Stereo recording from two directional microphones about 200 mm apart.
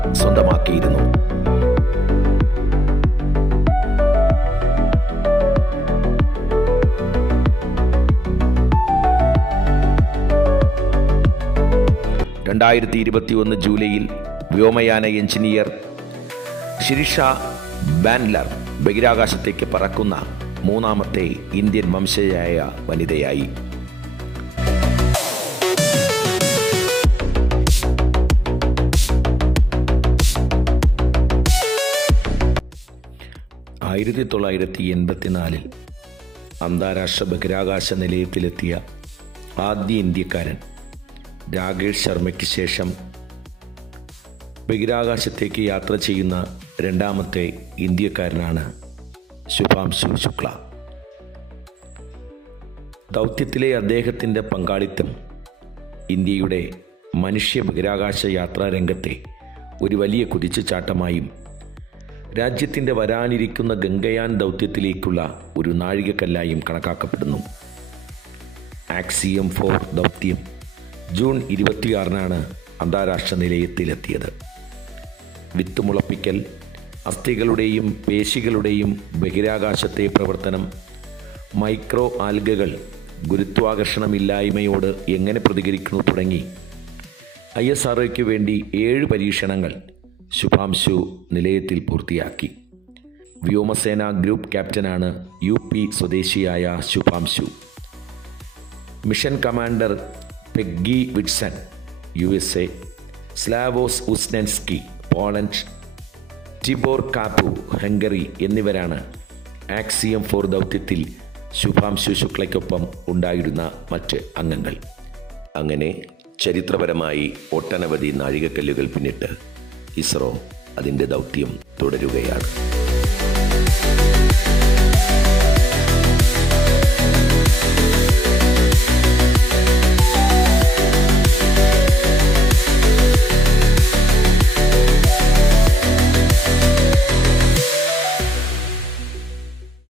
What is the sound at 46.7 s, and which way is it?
Speech, 45° right (ahead or behind).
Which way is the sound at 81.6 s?
50° right (ahead or behind).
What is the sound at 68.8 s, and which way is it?
Speech, 45° right (ahead or behind).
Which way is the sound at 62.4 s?
45° right (ahead or behind).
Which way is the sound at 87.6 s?
45° right (ahead or behind).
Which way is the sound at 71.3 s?
40° right (ahead or behind).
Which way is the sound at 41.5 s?
50° right (ahead or behind).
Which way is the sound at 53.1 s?
40° right (ahead or behind).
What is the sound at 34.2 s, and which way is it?
Speech, 50° right (ahead or behind).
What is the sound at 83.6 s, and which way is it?
Speech, 50° right (ahead or behind).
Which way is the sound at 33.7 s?
50° right (ahead or behind).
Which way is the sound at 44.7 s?
45° right (ahead or behind).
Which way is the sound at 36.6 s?
50° right (ahead or behind).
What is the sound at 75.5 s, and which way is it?
Speech, 50° right (ahead or behind).